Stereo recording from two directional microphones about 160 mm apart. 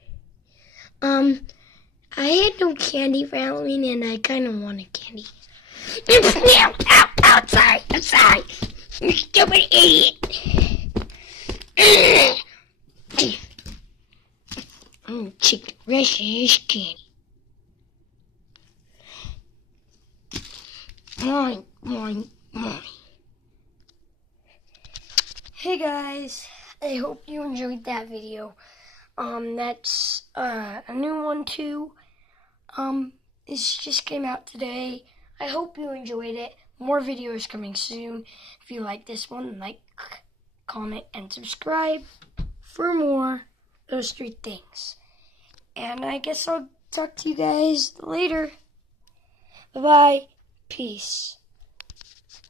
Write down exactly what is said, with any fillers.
Um, I had no candy for Halloween, and I kind of wanted candy. Ow, ow, ow, sorry, I'm sorry. You stupid idiot. I'm gonna take the rest of this candy. Mine, mine, mine. Hey guys, I hope you enjoyed that video. Um, that's uh, a new one too. Um, this just came out today. I hope you enjoyed it. More videos coming soon. If you like this one, like, comment, and subscribe for more. Those three things. And I guess I'll talk to you guys later. Bye-bye. Peace.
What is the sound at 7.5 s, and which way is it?
A woman's voice, 25° left (ahead or behind).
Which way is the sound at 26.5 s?
Centre (ahead or behind).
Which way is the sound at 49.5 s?
25° right (ahead or behind).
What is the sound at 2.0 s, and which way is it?
A woman's voice, 20° left (ahead or behind).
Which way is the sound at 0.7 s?
20° left (ahead or behind).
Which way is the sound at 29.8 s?
35° right (ahead or behind).